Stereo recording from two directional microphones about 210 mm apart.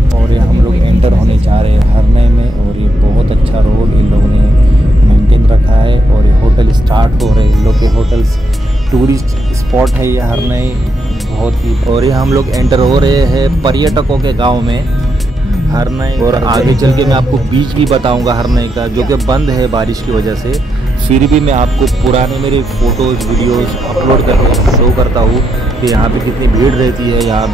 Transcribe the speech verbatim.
और यहाँ हम लोग एंटर होने जा रहे हैं हरनई में। और ये बहुत अच्छा रोड इन लोगों ने मेंटेन रखा है। और ये होटल स्टार्ट हो रहे हैं इन लोग के होटल्स। टूरिस्ट स्पॉट है ये हरनई बहुत ही। और ये हम लोग एंटर हो रहे हैं पर्यटकों के गाँव में हरनई। और आगे चल के मैं आपको बीच भी बताऊंगा हरनई का, जो कि बंद है बारिश की वजह से। फिर भी मैं आपको पुराने मेरे फ़ोटोज़ वीडियोज़ अपलोड करके शो करता हूँ कि यहाँ पे कितनी भीड़ रहती है। यहाँ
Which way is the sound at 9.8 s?
10° right (ahead or behind).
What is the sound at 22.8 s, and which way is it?
Speech, centre (ahead or behind).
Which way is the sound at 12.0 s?
15° right (ahead or behind).